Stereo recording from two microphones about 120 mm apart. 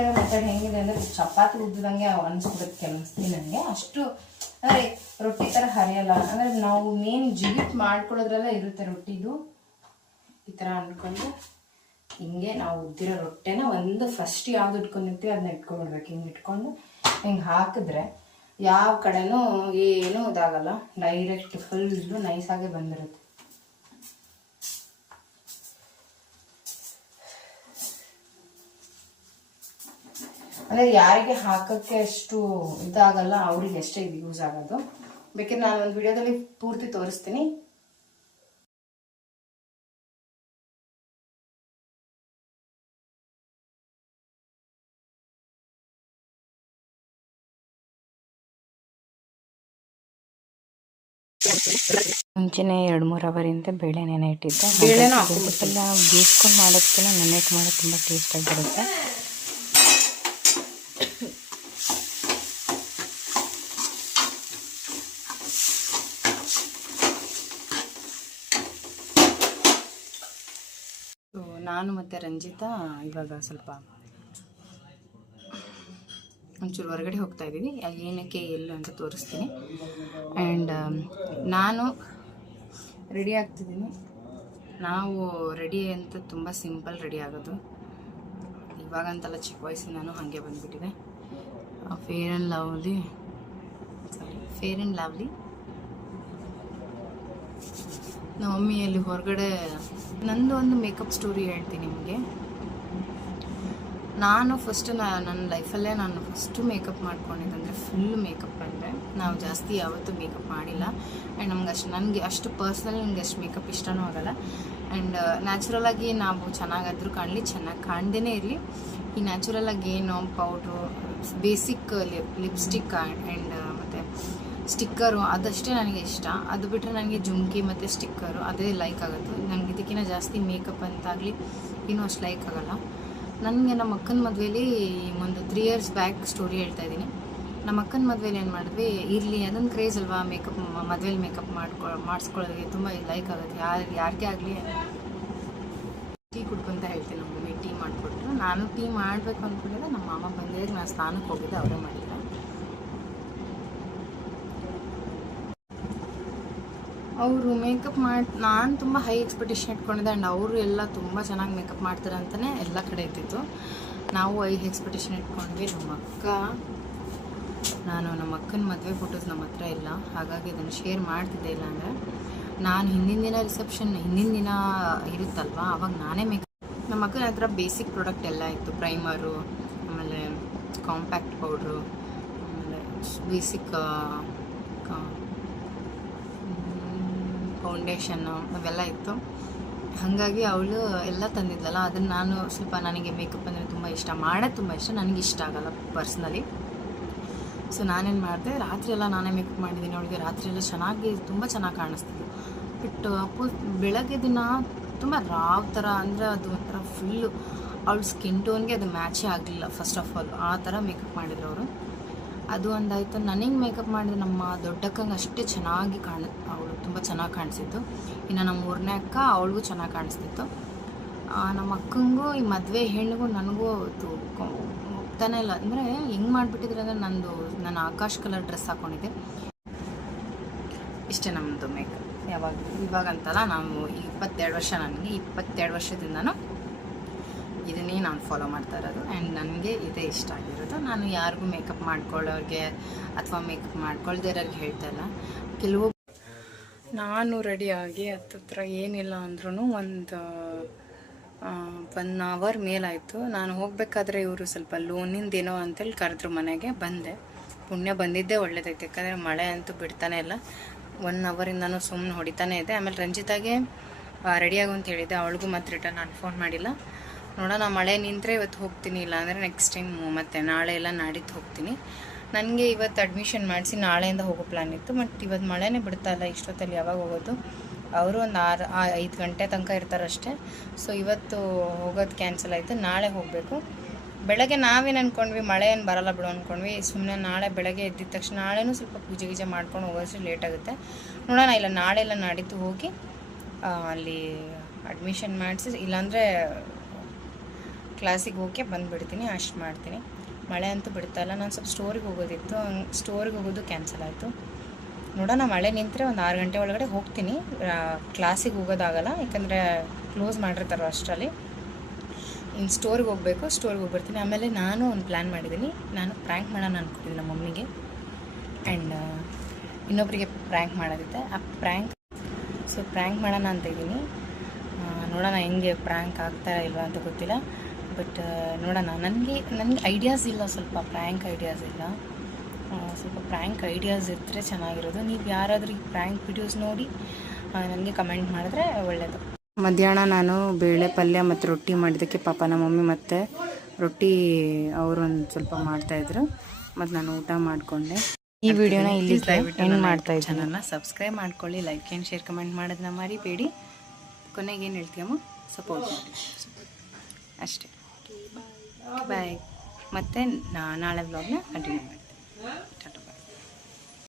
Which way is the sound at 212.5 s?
5° left (ahead or behind).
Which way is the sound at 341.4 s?
25° right (ahead or behind).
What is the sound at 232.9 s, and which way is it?
Speech, 15° right (ahead or behind).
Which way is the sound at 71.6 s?
Centre (ahead or behind).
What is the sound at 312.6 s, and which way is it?
Speech, centre (ahead or behind).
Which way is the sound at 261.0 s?
25° left (ahead or behind).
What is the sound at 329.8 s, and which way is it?
A woman's voice, 5° left (ahead or behind).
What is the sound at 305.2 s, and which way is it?
Speech, centre (ahead or behind).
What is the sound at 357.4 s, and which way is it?
A woman's voice, 5° right (ahead or behind).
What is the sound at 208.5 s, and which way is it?
Speech, 5° left (ahead or behind).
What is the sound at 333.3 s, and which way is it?
Speech, 15° left (ahead or behind).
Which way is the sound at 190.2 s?
10° left (ahead or behind).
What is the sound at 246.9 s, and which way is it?
Speech, centre (ahead or behind).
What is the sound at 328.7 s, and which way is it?
Speech, 15° left (ahead or behind).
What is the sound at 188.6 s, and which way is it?
Speech, 5° left (ahead or behind).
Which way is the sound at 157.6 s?
10° left (ahead or behind).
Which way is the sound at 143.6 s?
Centre (ahead or behind).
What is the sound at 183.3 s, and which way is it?
A woman's voice, 5° left (ahead or behind).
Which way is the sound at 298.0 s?
Centre (ahead or behind).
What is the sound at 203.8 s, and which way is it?
A woman's voice, 5° left (ahead or behind).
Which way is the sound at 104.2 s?
Centre (ahead or behind).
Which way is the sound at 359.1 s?
5° right (ahead or behind).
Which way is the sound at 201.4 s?
5° left (ahead or behind).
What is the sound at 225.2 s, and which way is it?
A woman's voice, 5° left (ahead or behind).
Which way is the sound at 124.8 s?
Centre (ahead or behind).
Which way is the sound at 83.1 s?
15° right (ahead or behind).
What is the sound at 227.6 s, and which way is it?
A woman's voice, centre (ahead or behind).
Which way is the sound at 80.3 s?
15° left (ahead or behind).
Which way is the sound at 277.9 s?
Centre (ahead or behind).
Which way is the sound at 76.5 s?
Centre (ahead or behind).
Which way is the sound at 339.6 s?
25° right (ahead or behind).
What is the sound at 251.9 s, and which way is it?
Speech, 5° right (ahead or behind).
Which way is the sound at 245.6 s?
Centre (ahead or behind).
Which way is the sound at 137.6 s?
Centre (ahead or behind).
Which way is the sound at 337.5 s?
10° left (ahead or behind).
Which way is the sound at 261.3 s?
5° left (ahead or behind).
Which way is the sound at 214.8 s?
5° left (ahead or behind).